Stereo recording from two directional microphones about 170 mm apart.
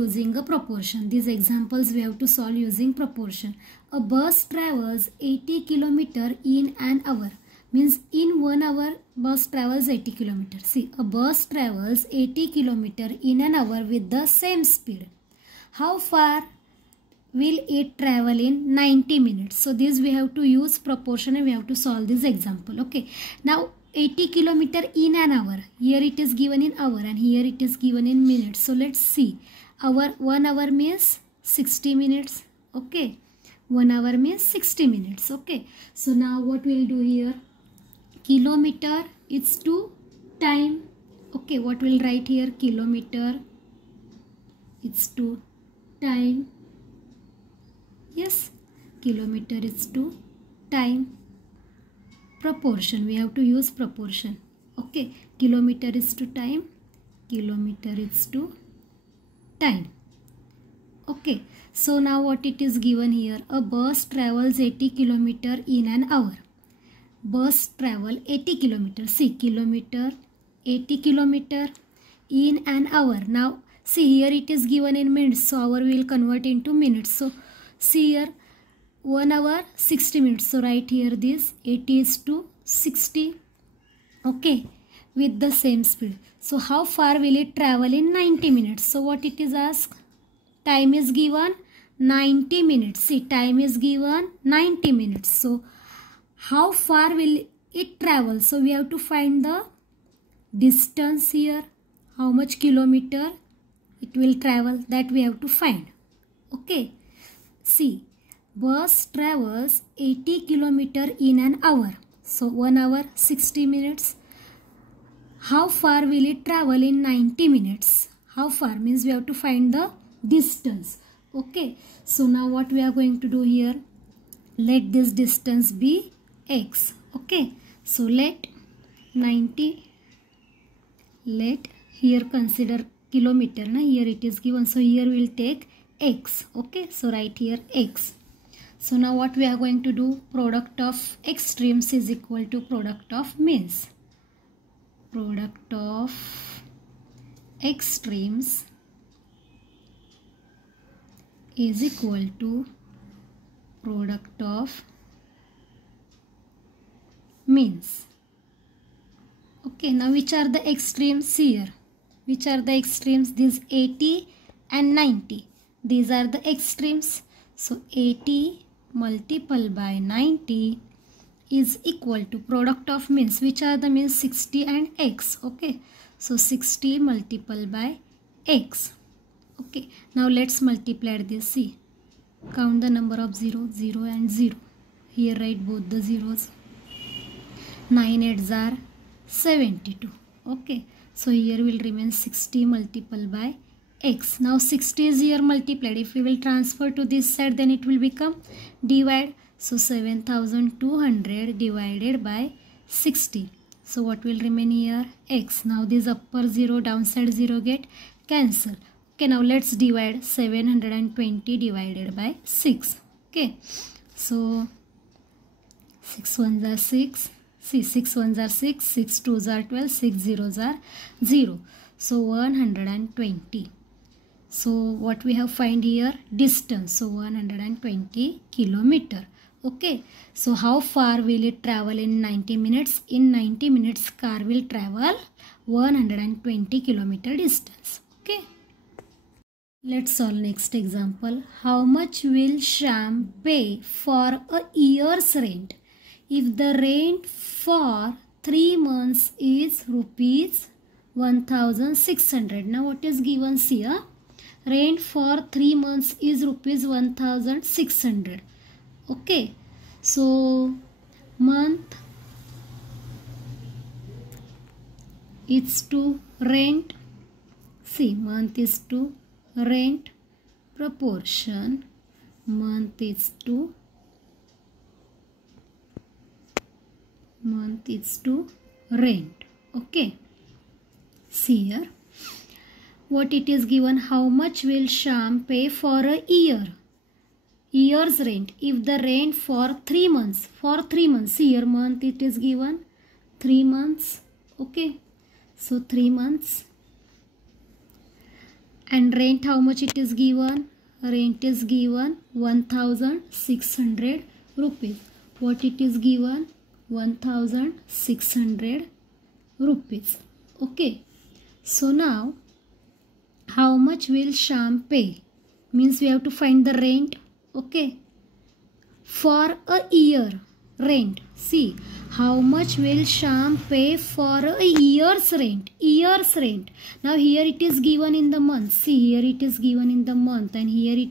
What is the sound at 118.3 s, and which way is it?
A woman's voice, 65° right (ahead or behind).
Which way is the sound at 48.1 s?
60° right (ahead or behind).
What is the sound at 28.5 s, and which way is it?
A woman's voice, 60° right (ahead or behind).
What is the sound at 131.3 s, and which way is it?
A woman's voice, 55° right (ahead or behind).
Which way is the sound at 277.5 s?
50° right (ahead or behind).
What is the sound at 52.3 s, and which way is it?
A woman's voice, 55° right (ahead or behind).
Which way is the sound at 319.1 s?
55° right (ahead or behind).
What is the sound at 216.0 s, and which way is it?
A woman's voice, 55° right (ahead or behind).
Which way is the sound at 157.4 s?
60° right (ahead or behind).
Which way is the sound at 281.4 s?
50° right (ahead or behind).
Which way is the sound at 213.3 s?
50° right (ahead or behind).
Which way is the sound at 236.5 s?
55° right (ahead or behind).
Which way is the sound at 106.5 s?
65° right (ahead or behind).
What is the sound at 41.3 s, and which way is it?
A woman's voice, 55° right (ahead or behind).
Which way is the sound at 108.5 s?
60° right (ahead or behind).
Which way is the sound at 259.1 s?
55° right (ahead or behind).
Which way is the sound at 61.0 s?
60° right (ahead or behind).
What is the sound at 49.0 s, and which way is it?
A woman's voice, 60° right (ahead or behind).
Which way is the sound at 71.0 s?
55° right (ahead or behind).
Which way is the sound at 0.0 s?
65° right (ahead or behind).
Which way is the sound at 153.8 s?
60° right (ahead or behind).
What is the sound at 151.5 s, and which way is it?
A woman's voice, 60° right (ahead or behind).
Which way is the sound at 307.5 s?
50° right (ahead or behind).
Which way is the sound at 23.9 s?
55° right (ahead or behind).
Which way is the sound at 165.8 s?
55° right (ahead or behind).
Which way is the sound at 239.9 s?
55° right (ahead or behind).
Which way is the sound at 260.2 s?
45° right (ahead or behind).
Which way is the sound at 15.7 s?
60° right (ahead or behind).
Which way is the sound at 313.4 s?
55° right (ahead or behind).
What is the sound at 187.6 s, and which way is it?
A woman's voice, 55° right (ahead or behind).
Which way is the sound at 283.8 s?
50° right (ahead or behind).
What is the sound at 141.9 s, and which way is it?
A woman's voice, 55° right (ahead or behind).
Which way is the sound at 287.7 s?
50° right (ahead or behind).